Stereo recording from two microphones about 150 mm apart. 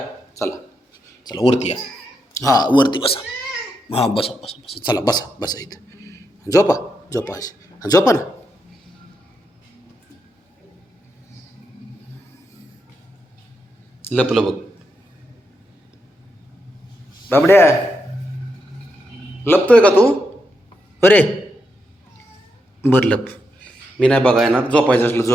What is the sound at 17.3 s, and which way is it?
A man's voice, 15° left (ahead or behind).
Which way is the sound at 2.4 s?
25° left (ahead or behind).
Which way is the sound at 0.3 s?
20° left (ahead or behind).